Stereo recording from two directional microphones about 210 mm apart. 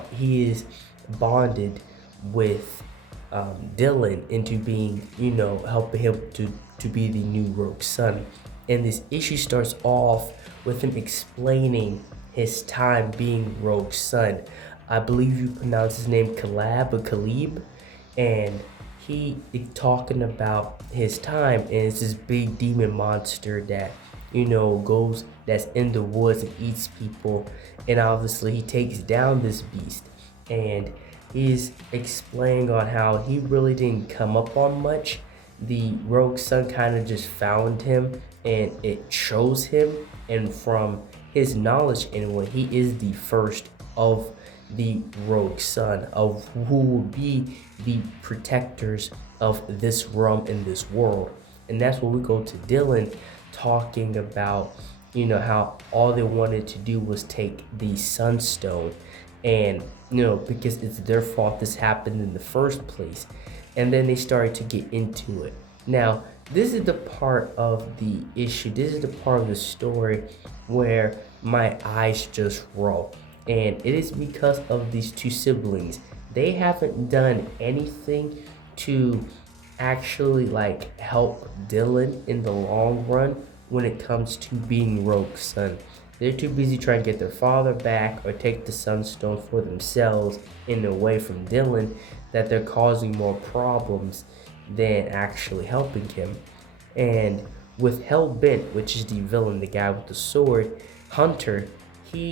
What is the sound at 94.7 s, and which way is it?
Speech, 55° right (ahead or behind).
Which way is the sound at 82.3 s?
55° right (ahead or behind).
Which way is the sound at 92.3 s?
55° right (ahead or behind).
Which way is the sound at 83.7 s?
55° right (ahead or behind).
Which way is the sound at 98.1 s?
55° right (ahead or behind).